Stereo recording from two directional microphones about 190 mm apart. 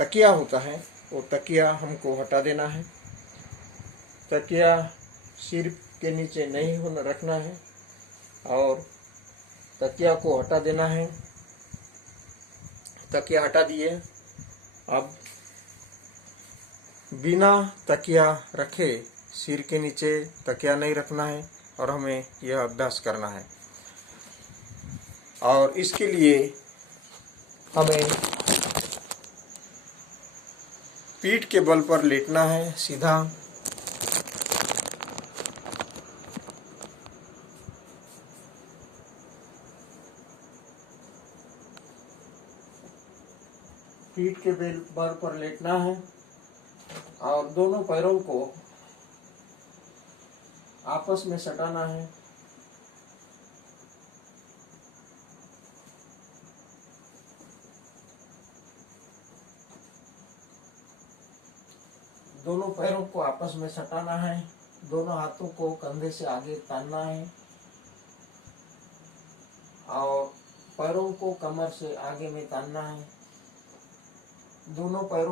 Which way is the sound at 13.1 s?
45° right (ahead or behind).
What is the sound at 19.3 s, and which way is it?
Speech, 20° right (ahead or behind).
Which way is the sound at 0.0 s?
30° right (ahead or behind).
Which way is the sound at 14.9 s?
35° right (ahead or behind).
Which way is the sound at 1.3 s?
45° right (ahead or behind).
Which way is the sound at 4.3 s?
35° right (ahead or behind).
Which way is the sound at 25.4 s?
5° right (ahead or behind).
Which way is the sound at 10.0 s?
25° right (ahead or behind).